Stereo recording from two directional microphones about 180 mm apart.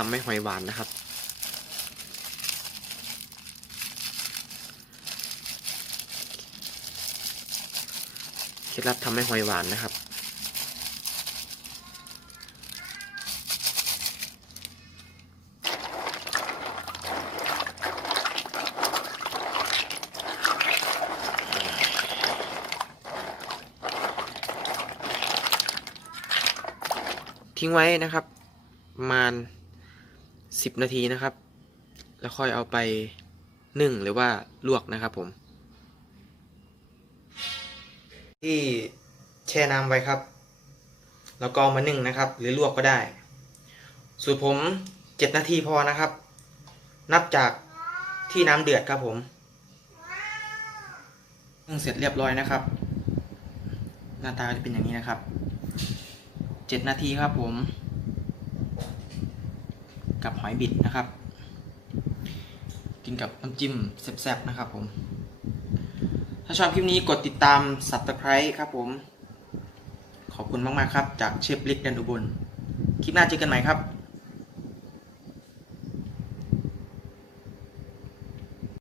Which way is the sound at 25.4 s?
10° left (ahead or behind).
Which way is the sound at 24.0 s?
25° left (ahead or behind).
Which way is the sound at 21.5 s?
5° left (ahead or behind).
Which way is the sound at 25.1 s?
30° left (ahead or behind).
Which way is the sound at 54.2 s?
Centre (ahead or behind).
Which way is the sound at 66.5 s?
Centre (ahead or behind).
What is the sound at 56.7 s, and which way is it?
Speech, centre (ahead or behind).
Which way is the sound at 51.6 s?
Centre (ahead or behind).